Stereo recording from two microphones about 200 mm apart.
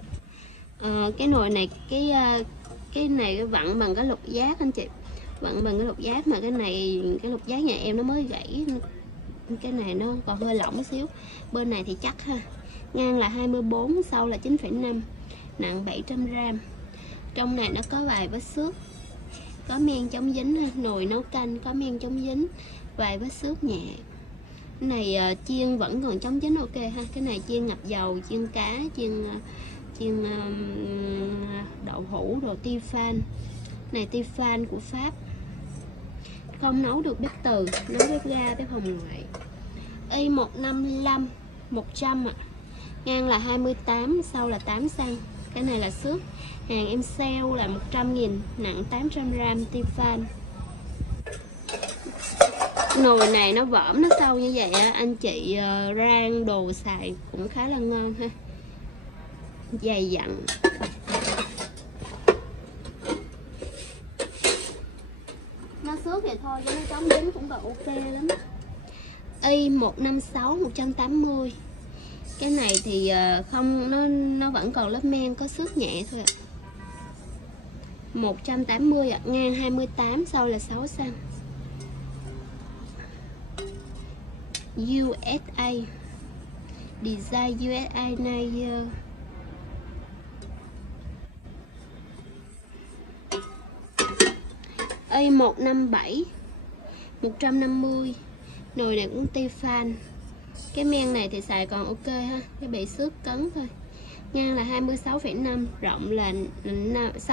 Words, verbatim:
Ờ, cái nồi này cái cái này vặn bằng cái lục giác anh chị, vặn bằng cái lục giác, mà cái này cái lục giác nhà em nó mới gãy, cái này nó còn hơi lỏng xíu. Bên này thì chắc ha. Ngang là hai mươi bốn, sau là chín phẩy năm, nặng bảy trăm gam. Trong này nó có vài vết xước, có men chống dính ha. Nồi nấu canh có men chống dính, vài vết xước nhẹ. Cái này uh, chiên vẫn còn chống dính ok ha. Cái này chiên ngập dầu, chiên cá, chiên uh, chiên uh, đậu hũ, đồ Tefal. Này Tefal của Pháp. Không nấu được bếp từ, nấu bếp ga, bếp hồng ngoại. Y một năm lăm, một trăm ạ. À. Ngang là hai mươi tám, sau là tám xăng. Cái này là xước. Hàng em sale là một trăm nghìn, nặng tám trăm gam, Tefal. Nồi này nó võm, nó sâu như vậy anh chị uh, rang đồ xài cũng khá là ngon ha. Dày dặn. Nó xước vậy thôi chứ nó chống dính cũng còn ok lắm. Y một năm sáu, một trăm tám mươi. Cái này thì không, nó nó vẫn còn lớp men, có xước nhẹ thôi ạ. một trăm tám mươi ạ, ngang hai mươi tám, sau là sáu xăng. u ét a design u ét a này uh, Y một năm bảy, một trăm năm mươi. Nồi này cũng Tefal. Cái men này thì xài còn ok ha, cái bị xước cấn thôi. Ngang là hai mươi sáu phẩy năm, rộng là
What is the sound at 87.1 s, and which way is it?
Speech, 40° left (ahead or behind).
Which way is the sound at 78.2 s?
40° left (ahead or behind).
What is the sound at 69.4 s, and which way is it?
A woman's voice, 40° left (ahead or behind).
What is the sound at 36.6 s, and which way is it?
A woman's voice, 40° left (ahead or behind).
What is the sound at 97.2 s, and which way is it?
A woman's voice, 50° left (ahead or behind).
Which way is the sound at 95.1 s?
50° left (ahead or behind).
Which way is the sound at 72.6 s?
45° left (ahead or behind).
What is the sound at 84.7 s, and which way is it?
A woman's voice, 45° left (ahead or behind).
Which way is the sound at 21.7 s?
30° left (ahead or behind).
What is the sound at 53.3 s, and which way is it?
A woman's voice, 45° left (ahead or behind).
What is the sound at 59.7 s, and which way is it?
A woman's voice, 40° left (ahead or behind).